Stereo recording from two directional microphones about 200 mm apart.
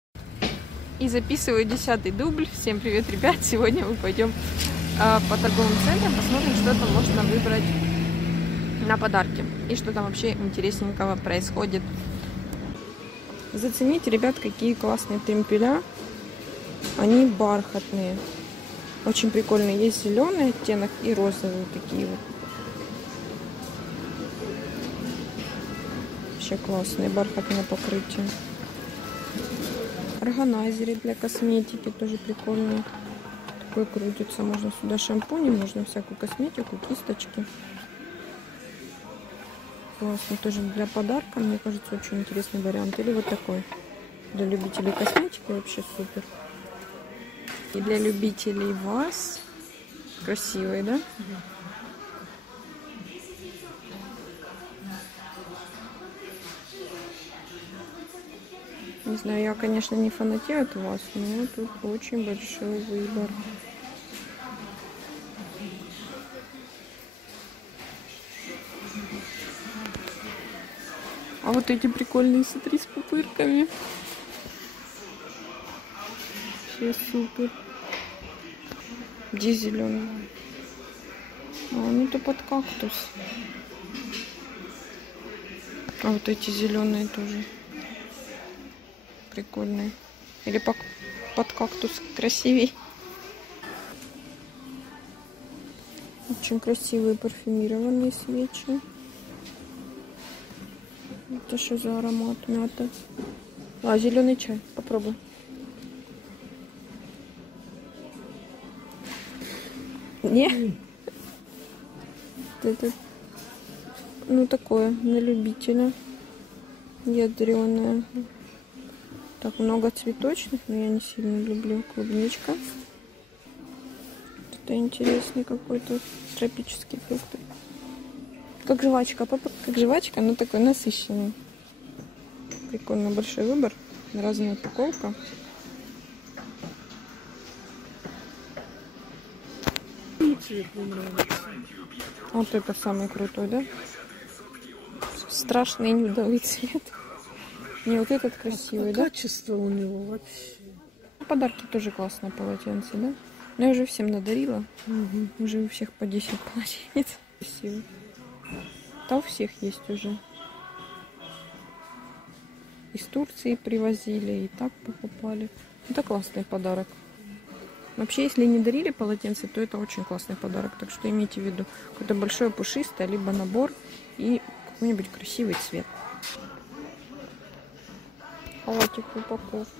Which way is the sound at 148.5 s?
55° right (ahead or behind).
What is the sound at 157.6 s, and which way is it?
Speech, 10° right (ahead or behind).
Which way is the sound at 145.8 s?
5° right (ahead or behind).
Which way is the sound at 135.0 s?
10° right (ahead or behind).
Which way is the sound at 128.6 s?
10° left (ahead or behind).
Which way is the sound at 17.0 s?
Centre (ahead or behind).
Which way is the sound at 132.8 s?
Centre (ahead or behind).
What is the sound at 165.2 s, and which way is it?
Speech, 5° left (ahead or behind).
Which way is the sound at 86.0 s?
Centre (ahead or behind).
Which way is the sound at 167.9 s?
Centre (ahead or behind).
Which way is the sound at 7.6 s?
50° right (ahead or behind).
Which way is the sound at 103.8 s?
5° left (ahead or behind).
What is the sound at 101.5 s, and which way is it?
Speech, 15° left (ahead or behind).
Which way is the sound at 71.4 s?
5° left (ahead or behind).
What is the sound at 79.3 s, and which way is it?
Speech, 5° right (ahead or behind).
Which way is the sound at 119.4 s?
15° left (ahead or behind).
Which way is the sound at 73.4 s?
30° left (ahead or behind).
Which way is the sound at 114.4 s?
25° left (ahead or behind).